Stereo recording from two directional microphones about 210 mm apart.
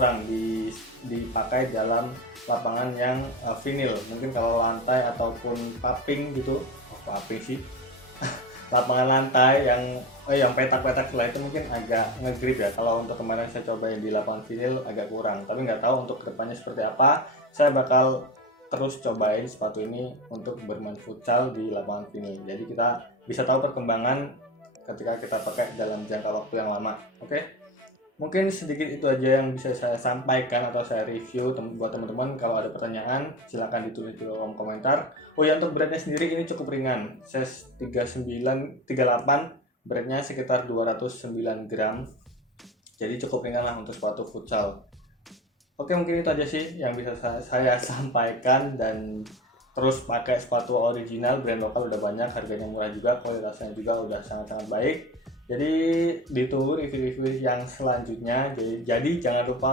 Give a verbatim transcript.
kurang dipakai dalam lapangan yang uh, vinil. Mungkin kalau lantai ataupun paving gitu, oh, paving sih, lapangan lantai yang oh yang petak-petak setelah itu mungkin agak ngegrip ya. Kalau untuk kemarin saya cobain di lapangan vinil agak kurang, tapi nggak tahu untuk kedepannya seperti apa. Saya bakal terus cobain sepatu ini untuk bermain futsal di lapangan vinil. Jadi kita bisa tahu perkembangan ketika kita pakai dalam jangka waktu yang lama. Oke. Okay? Mungkin sedikit itu aja yang bisa saya sampaikan atau saya review. Buat teman-teman kalau ada pertanyaan silahkan ditulis di kolom komentar. Oh ya, untuk beratnya sendiri ini cukup ringan, size tiga puluh sembilan tiga puluh delapan, beratnya sekitar dua ratus sembilan gram. Jadi cukup ringan lah untuk sepatu futsal. Oke, mungkin itu aja sih yang bisa saya, saya sampaikan. Dan terus pakai sepatu original, brand lokal udah banyak, harganya murah juga, kualitasnya juga udah sangat-sangat baik. Jadi ditunggu review-review yang selanjutnya. Jadi, jadi jangan lupa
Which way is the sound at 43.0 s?
35° left (ahead or behind).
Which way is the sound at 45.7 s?
35° left (ahead or behind).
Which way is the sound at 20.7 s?
40° left (ahead or behind).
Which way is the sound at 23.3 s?
40° left (ahead or behind).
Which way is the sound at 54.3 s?
35° left (ahead or behind).